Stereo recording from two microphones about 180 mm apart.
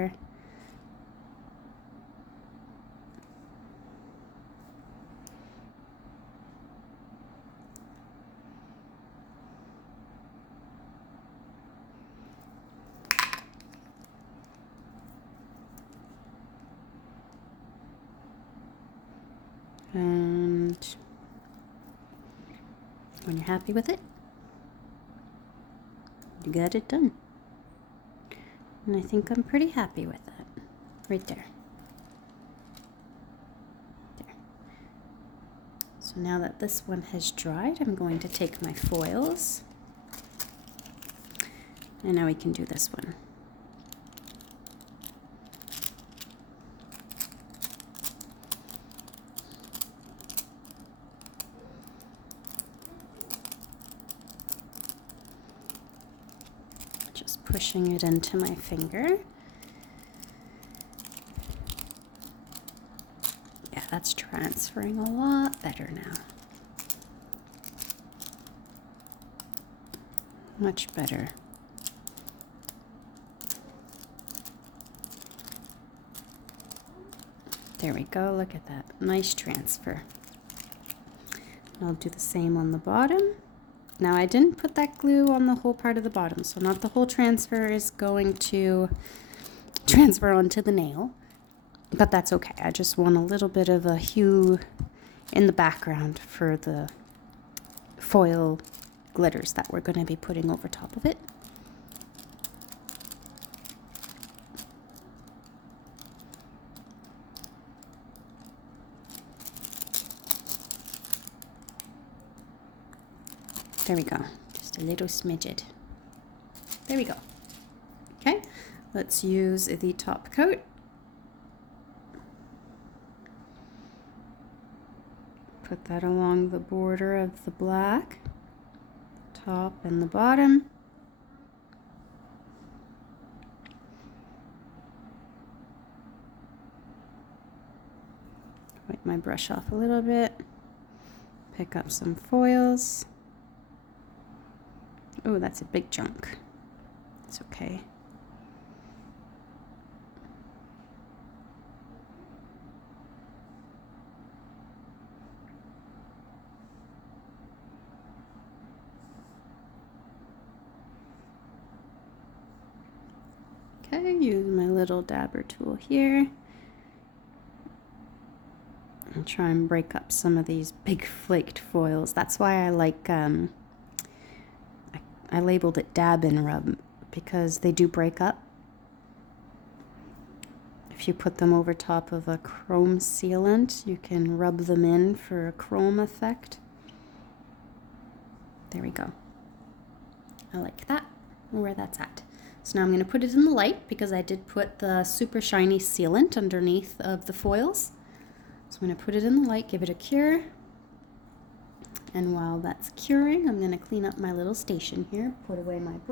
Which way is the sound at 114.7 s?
70° left (ahead or behind).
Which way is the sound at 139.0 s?
90° left.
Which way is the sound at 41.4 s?
80° left.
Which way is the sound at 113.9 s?
75° left (ahead or behind).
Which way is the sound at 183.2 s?
75° left (ahead or behind).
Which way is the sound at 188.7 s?
90° left.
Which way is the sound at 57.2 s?
75° left (ahead or behind).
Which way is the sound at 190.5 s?
70° left (ahead or behind).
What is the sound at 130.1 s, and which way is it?
Speech, 75° left (ahead or behind).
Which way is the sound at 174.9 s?
75° left (ahead or behind).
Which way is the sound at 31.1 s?
85° left.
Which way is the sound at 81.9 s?
65° left (ahead or behind).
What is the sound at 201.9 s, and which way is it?
A woman's voice, 65° left (ahead or behind).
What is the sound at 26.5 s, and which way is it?
A woman's voice, 80° left.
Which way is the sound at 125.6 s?
70° left (ahead or behind).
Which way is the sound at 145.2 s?
85° left.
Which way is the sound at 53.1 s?
10° left (ahead or behind).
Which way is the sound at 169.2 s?
70° left (ahead or behind).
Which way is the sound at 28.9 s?
90° left.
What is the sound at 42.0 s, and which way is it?
A woman's voice, 90° left.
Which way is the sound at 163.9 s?
75° left (ahead or behind).